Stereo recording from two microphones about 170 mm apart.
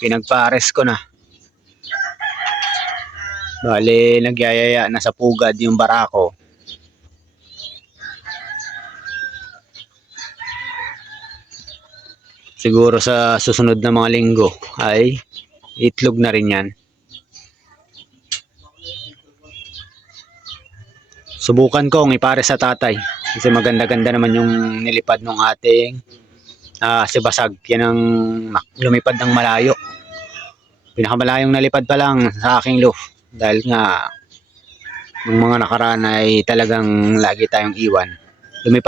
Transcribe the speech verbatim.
pinagpares ko na. Bale, nagyayaya na sa pugad yung barako. Siguro sa susunod na mga linggo ay itlog na rin yan. Subukan kong ipares sa tatay. Kasi maganda-ganda naman yung nilipad ng ating uh, si Basag. Yan ang lumipad ng malayo. Pinakamalayong nalipad pa lang sa aking loof. Dahil nga, ng mga nakaraan ay talagang lagi tayong iwan. Lumipad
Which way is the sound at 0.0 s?
5° right (ahead or behind).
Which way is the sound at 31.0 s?
Centre (ahead or behind).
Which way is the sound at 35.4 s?
Centre (ahead or behind).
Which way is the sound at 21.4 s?
Centre (ahead or behind).